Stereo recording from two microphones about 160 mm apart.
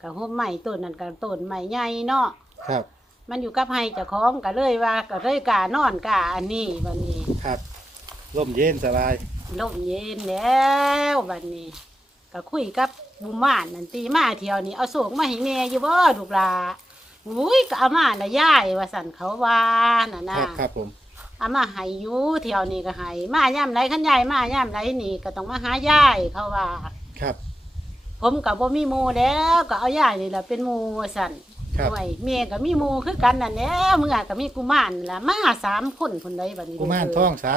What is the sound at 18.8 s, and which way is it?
Speech, centre (ahead or behind).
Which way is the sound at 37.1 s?
60° right (ahead or behind).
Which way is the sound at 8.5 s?
60° right (ahead or behind).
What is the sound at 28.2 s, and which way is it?
Speech, centre (ahead or behind).